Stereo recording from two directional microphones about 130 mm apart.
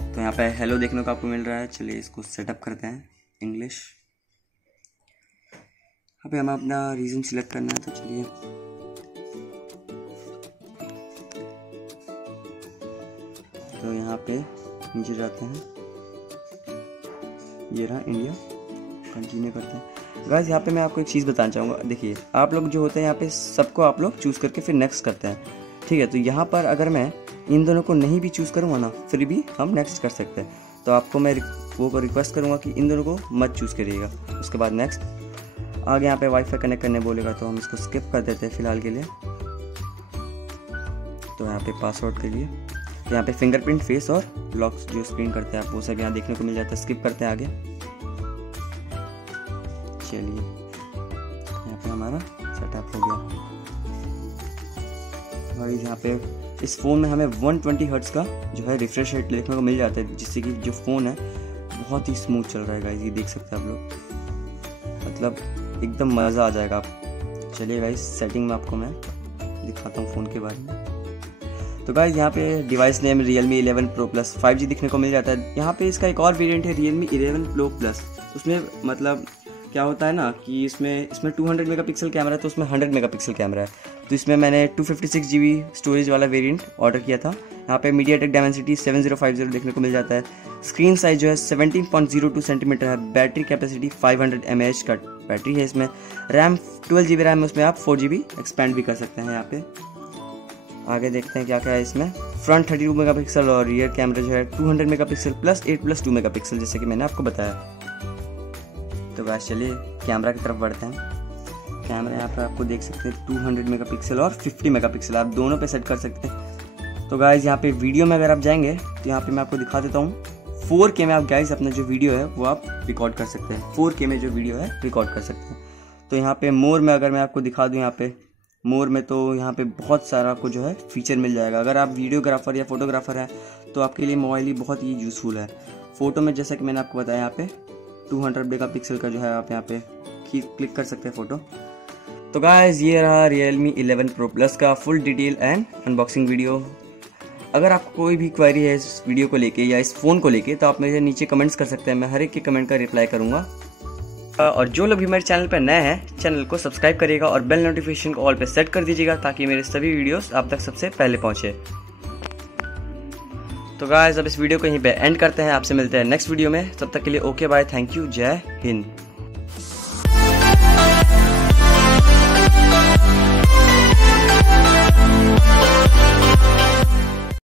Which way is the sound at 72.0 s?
50° right (ahead or behind).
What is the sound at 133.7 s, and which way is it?
Speech, 50° right (ahead or behind).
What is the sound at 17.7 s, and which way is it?
Speech, 50° right (ahead or behind).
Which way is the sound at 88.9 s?
90° right.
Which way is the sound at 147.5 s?
90° right.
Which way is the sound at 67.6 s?
45° right (ahead or behind).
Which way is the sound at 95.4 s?
75° right (ahead or behind).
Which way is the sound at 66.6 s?
60° right (ahead or behind).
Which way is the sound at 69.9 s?
30° right (ahead or behind).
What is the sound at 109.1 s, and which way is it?
Speech, 35° right (ahead or behind).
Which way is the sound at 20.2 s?
70° right (ahead or behind).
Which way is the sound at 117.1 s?
55° right (ahead or behind).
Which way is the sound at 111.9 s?
45° right (ahead or behind).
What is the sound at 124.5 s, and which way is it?
Speech, 55° right (ahead or behind).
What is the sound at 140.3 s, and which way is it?
Speech, 30° right (ahead or behind).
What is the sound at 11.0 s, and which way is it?
Music, 25° right (ahead or behind).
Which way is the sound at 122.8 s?
30° right (ahead or behind).